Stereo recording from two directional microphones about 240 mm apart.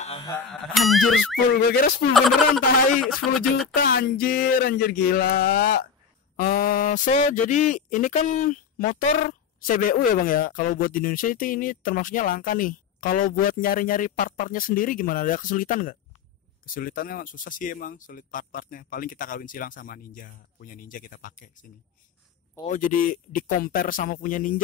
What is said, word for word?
Anjir sepuluh, gue kira sepuluh beneran tai, sepuluh juta anjir, anjir gila. Uh, so jadi ini kan motor C B U ya bang ya. Kalau buat di Indonesia itu ini termasuknya langka nih. Kalau buat nyari-nyari part-partnya sendiri gimana? Ada kesulitan nggak? Kesulitannya susah sih emang, sulit part-partnya. Paling kita kawin silang sama Ninja, punya Ninja kita pakai sini. Oh jadi di compare sama punya Ninja.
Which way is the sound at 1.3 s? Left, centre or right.
Left.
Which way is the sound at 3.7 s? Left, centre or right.
Left.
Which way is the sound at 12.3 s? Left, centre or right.
Left.